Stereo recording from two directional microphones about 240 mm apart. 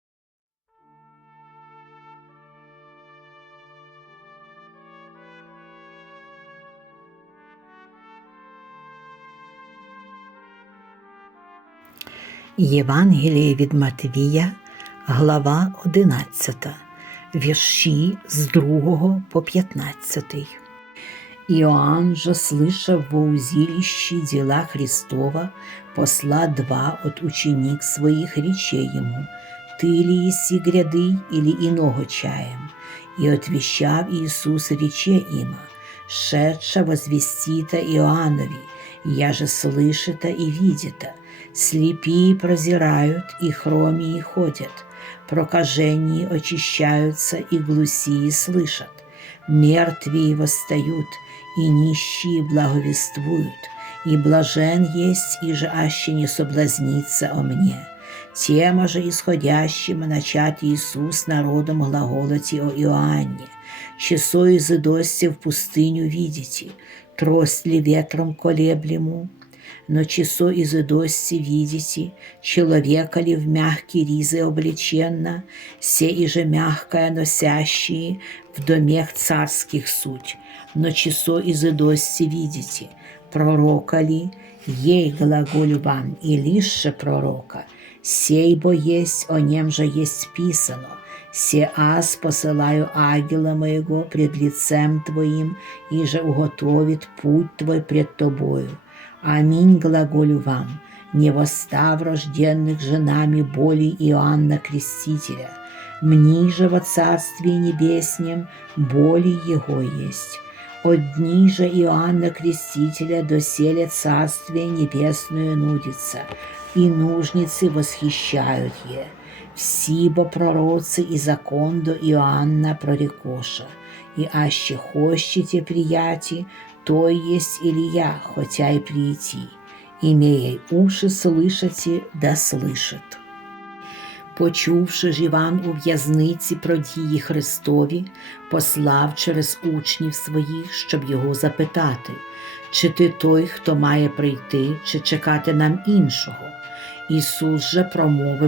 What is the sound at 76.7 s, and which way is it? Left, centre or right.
Speech, right.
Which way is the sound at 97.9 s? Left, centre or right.
Right.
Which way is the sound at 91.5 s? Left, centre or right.
Right.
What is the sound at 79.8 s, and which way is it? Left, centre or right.
Speech, right.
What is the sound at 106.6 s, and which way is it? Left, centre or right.
Speech, right.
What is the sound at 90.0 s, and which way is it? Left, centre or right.
Speech, right.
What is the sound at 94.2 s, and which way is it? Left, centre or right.
Speech, right.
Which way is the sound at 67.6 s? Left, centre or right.
Right.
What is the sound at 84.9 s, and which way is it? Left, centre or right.
Speech, right.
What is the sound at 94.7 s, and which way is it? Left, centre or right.
Speech, right.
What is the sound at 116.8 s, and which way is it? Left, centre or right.
Speech, right.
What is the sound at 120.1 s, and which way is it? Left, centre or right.
Speech, right.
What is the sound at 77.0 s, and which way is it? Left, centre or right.
Speech, right.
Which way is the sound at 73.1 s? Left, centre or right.
Right.